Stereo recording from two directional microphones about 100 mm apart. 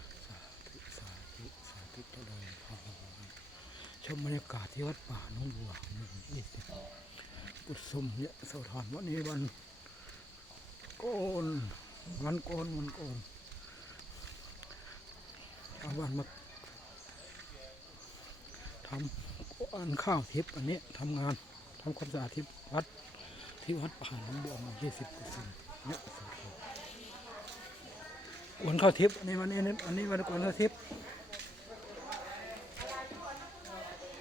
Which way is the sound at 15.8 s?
30° left (ahead or behind).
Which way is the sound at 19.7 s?
35° left (ahead or behind).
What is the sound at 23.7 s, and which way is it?
Speech, 65° left (ahead or behind).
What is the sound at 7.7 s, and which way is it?
Speech, 45° left (ahead or behind).